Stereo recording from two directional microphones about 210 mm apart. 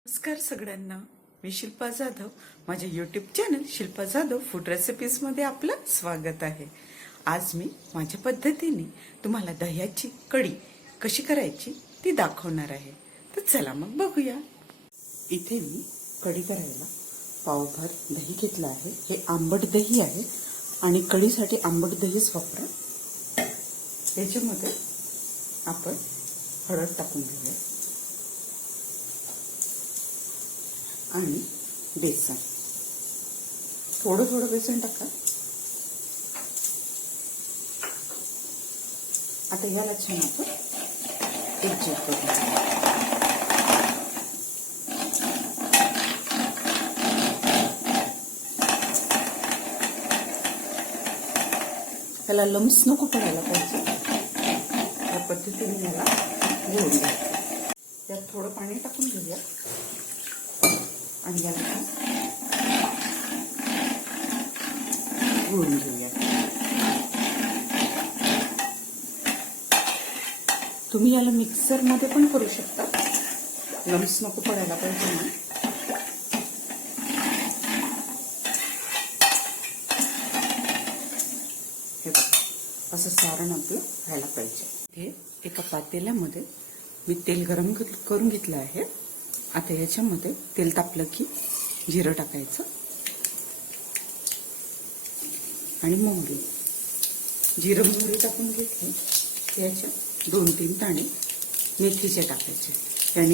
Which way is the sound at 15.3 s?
30° right (ahead or behind).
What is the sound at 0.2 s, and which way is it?
Speech, centre (ahead or behind).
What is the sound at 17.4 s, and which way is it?
Speech, 20° right (ahead or behind).